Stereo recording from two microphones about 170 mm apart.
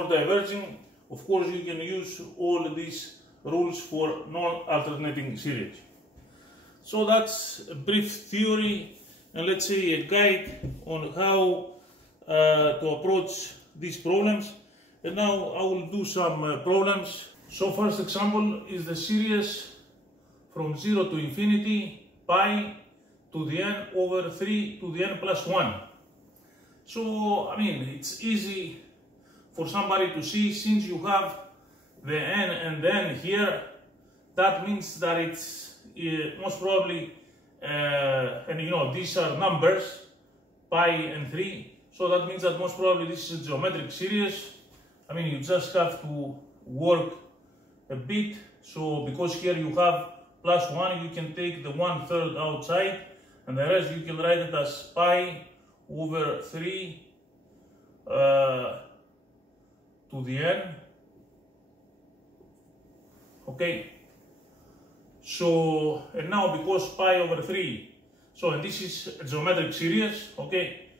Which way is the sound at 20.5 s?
10° right (ahead or behind).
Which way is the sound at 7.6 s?
40° left (ahead or behind).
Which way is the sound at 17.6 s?
15° right (ahead or behind).